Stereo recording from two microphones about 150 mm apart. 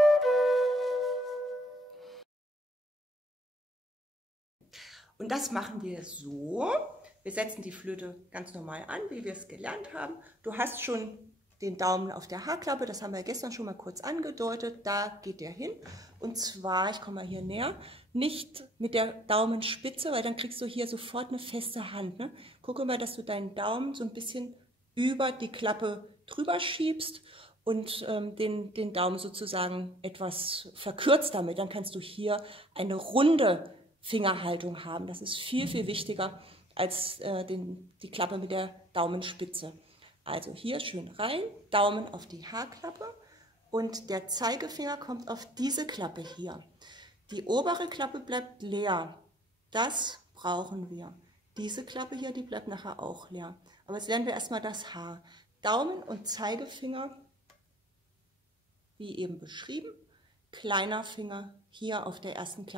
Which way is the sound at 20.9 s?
35° right (ahead or behind).